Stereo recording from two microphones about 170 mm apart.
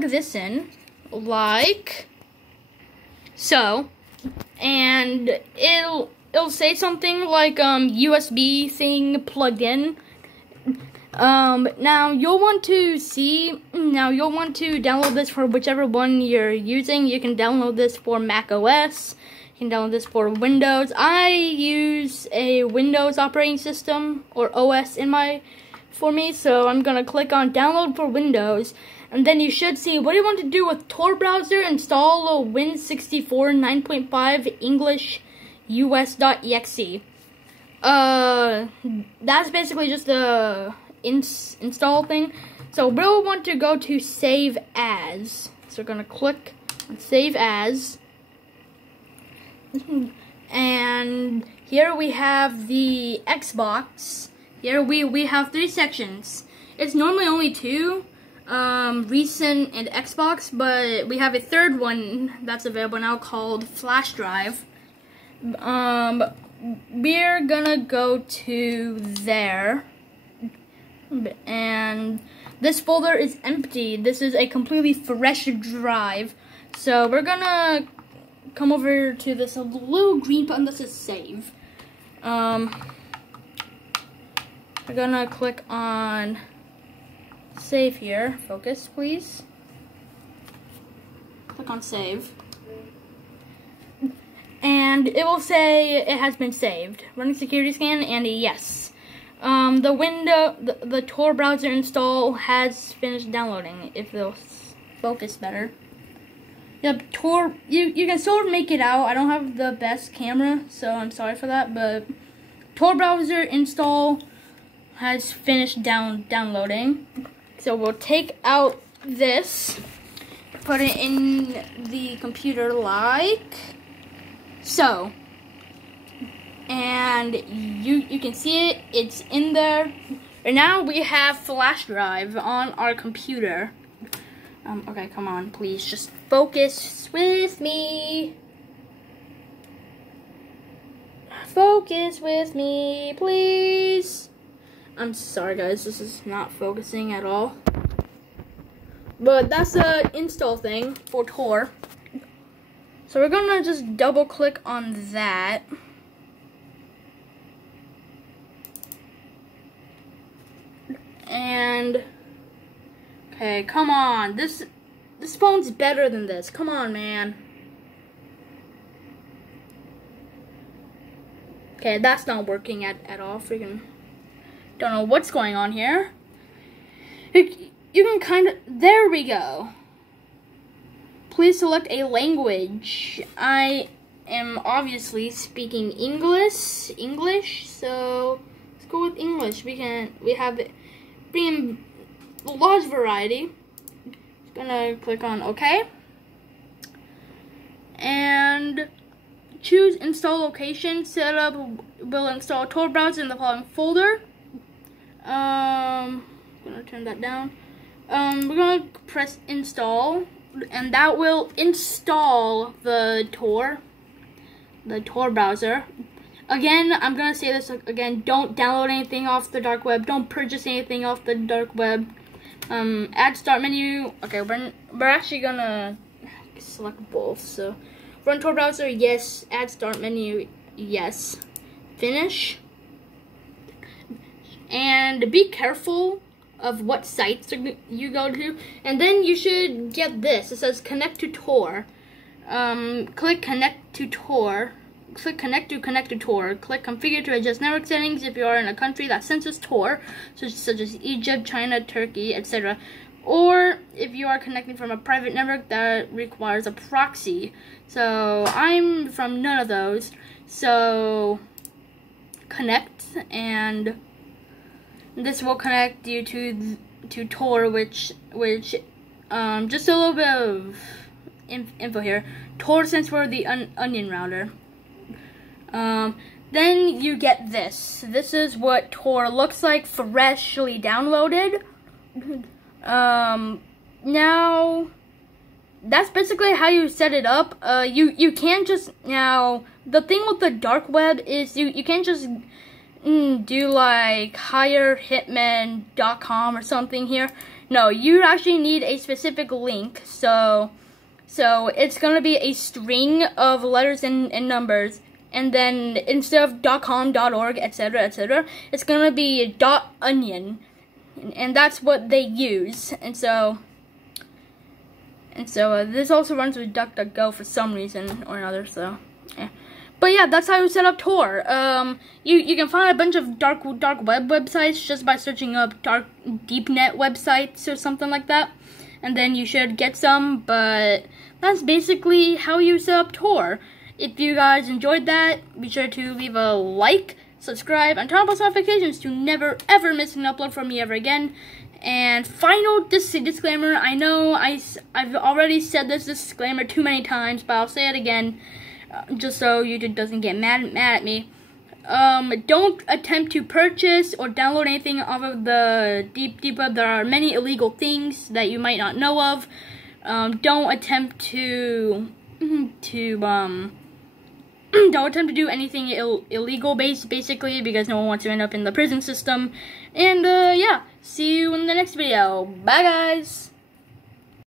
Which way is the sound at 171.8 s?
5° right (ahead or behind).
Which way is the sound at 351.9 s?
5° right (ahead or behind).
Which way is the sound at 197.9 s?
Centre (ahead or behind).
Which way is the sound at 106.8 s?
5° right (ahead or behind).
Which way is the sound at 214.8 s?
Centre (ahead or behind).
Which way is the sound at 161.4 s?
5° right (ahead or behind).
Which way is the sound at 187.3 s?
Centre (ahead or behind).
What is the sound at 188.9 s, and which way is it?
A woman's voice, centre (ahead or behind).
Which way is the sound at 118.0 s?
5° left (ahead or behind).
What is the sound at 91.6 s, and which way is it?
Speech, 20° right (ahead or behind).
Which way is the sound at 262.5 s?
Centre (ahead or behind).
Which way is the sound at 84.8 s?
Centre (ahead or behind).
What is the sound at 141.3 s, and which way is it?
Speech, 5° right (ahead or behind).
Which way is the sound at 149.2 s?
5° left (ahead or behind).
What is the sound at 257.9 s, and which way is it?
Speech, 5° left (ahead or behind).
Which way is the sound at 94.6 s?
10° right (ahead or behind).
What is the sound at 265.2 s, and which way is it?
Speech, 5° left (ahead or behind).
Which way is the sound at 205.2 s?
5° left (ahead or behind).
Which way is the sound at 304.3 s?
Centre (ahead or behind).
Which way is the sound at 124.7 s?
Centre (ahead or behind).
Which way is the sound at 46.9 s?
5° right (ahead or behind).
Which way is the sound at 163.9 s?
5° right (ahead or behind).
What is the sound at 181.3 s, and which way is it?
Speech, centre (ahead or behind).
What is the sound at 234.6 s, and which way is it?
Speech, centre (ahead or behind).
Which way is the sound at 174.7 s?
Centre (ahead or behind).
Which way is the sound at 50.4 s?
5° right (ahead or behind).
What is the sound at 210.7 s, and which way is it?
A woman's voice, centre (ahead or behind).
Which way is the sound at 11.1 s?
15° right (ahead or behind).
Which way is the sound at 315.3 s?
5° left (ahead or behind).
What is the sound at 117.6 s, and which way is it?
A woman's voice, 5° right (ahead or behind).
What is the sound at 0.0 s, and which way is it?
Speech, 5° right (ahead or behind).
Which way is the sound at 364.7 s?
10° right (ahead or behind).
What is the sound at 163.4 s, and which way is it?
Speech, 10° right (ahead or behind).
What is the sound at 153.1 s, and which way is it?
Speech, 5° right (ahead or behind).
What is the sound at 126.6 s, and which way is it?
A woman's voice, centre (ahead or behind).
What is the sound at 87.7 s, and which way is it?
Speech, 10° right (ahead or behind).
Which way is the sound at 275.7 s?
Centre (ahead or behind).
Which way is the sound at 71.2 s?
Centre (ahead or behind).